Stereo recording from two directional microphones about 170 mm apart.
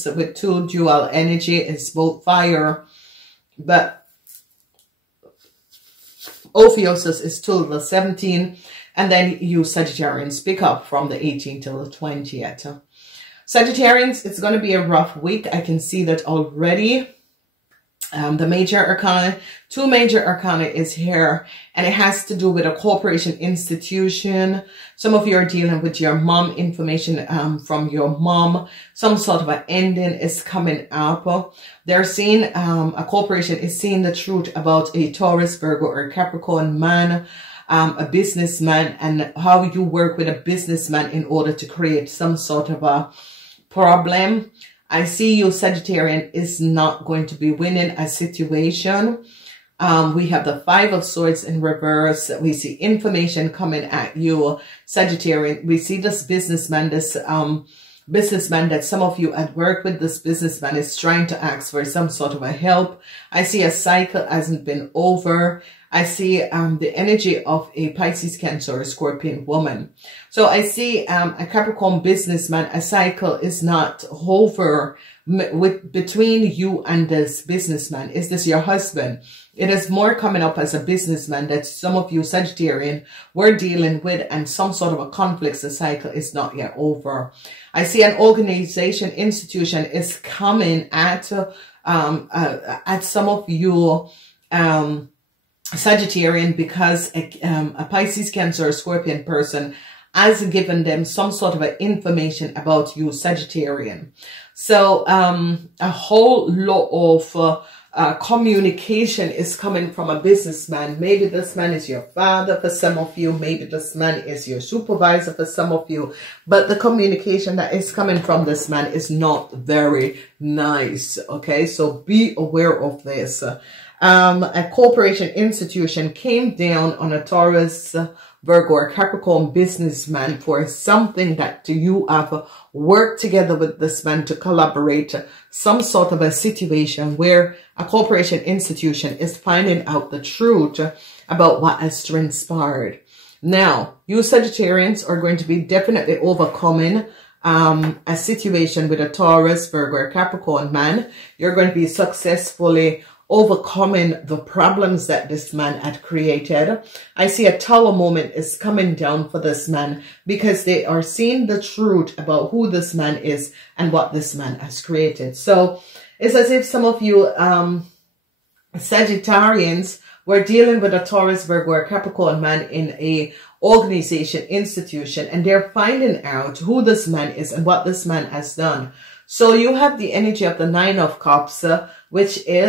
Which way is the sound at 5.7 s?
25° right (ahead or behind).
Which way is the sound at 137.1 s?
35° right (ahead or behind).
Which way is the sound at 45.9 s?
30° right (ahead or behind).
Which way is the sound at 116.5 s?
20° right (ahead or behind).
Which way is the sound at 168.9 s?
35° right (ahead or behind).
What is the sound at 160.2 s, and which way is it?
Speech, 40° right (ahead or behind).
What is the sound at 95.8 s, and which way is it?
Speech, 35° right (ahead or behind).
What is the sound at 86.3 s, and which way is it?
Speech, 35° right (ahead or behind).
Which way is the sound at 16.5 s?
35° right (ahead or behind).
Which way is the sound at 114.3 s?
40° right (ahead or behind).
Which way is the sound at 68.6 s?
35° right (ahead or behind).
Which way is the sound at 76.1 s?
35° right (ahead or behind).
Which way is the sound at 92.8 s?
35° right (ahead or behind).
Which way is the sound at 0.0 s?
35° right (ahead or behind).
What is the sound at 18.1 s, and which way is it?
Speech, 35° right (ahead or behind).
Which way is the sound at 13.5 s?
35° right (ahead or behind).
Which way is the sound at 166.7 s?
40° right (ahead or behind).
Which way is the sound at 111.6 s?
50° right (ahead or behind).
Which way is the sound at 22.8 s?
35° right (ahead or behind).